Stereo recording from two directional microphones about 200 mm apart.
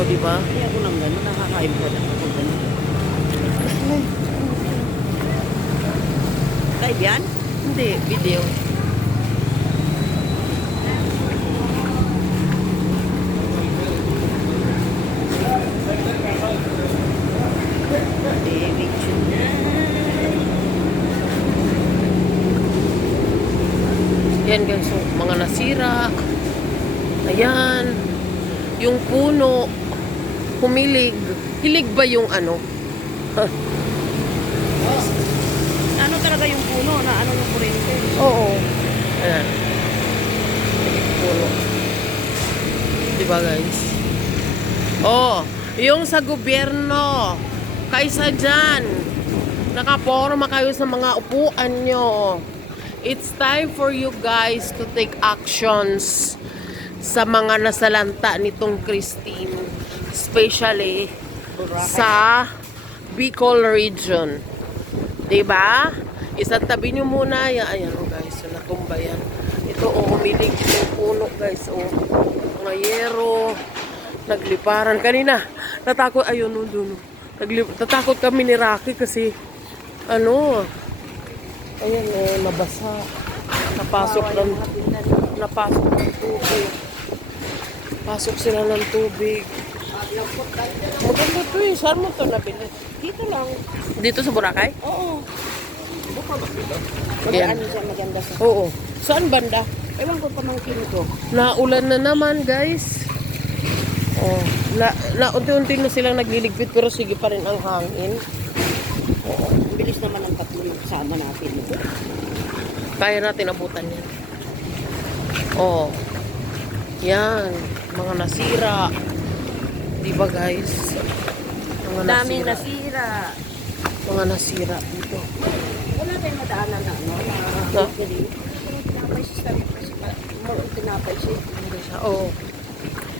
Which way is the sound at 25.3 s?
Centre (ahead or behind).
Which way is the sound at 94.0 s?
5° right (ahead or behind).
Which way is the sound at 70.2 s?
10° right (ahead or behind).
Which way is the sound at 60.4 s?
10° right (ahead or behind).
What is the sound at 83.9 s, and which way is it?
Speech, centre (ahead or behind).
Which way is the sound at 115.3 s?
Centre (ahead or behind).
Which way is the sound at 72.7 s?
5° right (ahead or behind).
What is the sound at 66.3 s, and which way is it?
Speech, centre (ahead or behind).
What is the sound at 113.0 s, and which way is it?
Speech, 5° right (ahead or behind).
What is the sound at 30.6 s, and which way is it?
A woman's voice, 15° right (ahead or behind).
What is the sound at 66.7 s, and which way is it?
Speech, centre (ahead or behind).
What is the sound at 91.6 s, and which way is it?
Speech, 25° right (ahead or behind).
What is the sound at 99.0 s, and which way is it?
Speech, 35° right (ahead or behind).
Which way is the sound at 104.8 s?
15° right (ahead or behind).